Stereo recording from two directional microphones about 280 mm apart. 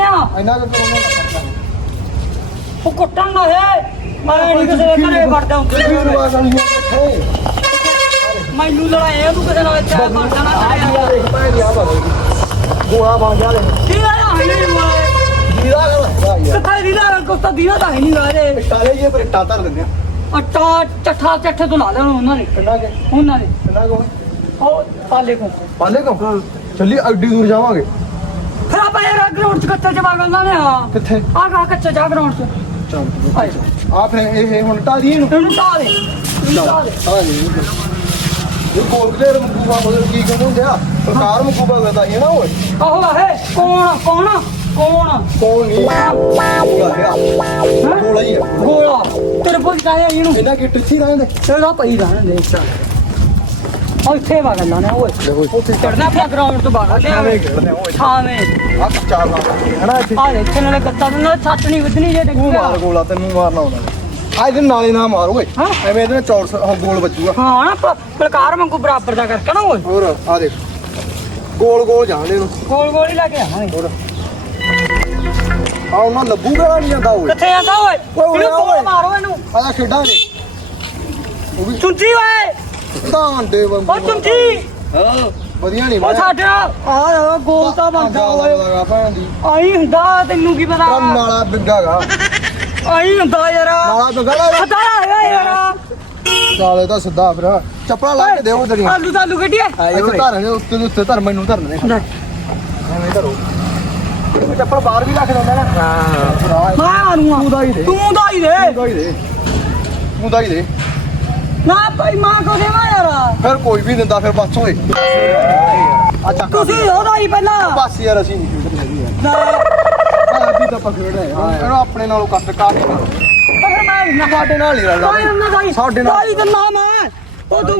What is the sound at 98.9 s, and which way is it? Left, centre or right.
Speech, centre.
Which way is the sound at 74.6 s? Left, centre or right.
Centre.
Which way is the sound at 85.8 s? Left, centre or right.
Centre.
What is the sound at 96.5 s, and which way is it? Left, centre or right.
Speech, centre.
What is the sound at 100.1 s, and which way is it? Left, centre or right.
Speech, centre.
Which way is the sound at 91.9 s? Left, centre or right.
Centre.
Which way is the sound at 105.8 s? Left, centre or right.
Centre.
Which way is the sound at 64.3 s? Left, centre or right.
Centre.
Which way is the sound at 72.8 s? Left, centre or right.
Centre.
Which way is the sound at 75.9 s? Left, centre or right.
Centre.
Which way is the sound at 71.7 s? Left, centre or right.
Centre.